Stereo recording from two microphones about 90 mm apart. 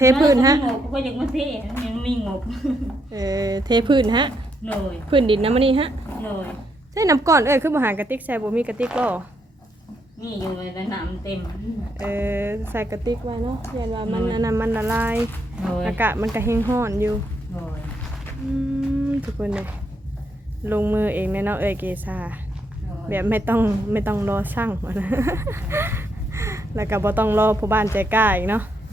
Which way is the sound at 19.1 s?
15° right (ahead or behind).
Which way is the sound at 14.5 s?
25° right (ahead or behind).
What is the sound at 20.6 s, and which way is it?
Speech, 25° right (ahead or behind).